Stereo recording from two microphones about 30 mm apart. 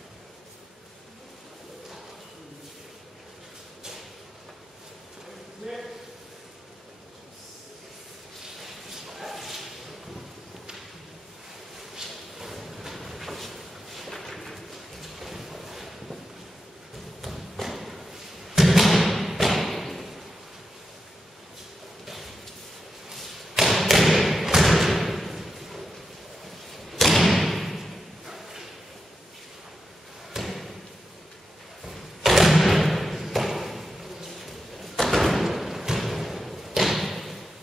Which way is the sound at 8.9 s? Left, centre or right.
Centre.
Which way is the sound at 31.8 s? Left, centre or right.
Centre.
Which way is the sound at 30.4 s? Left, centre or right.
Centre.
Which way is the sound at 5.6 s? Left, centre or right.
Centre.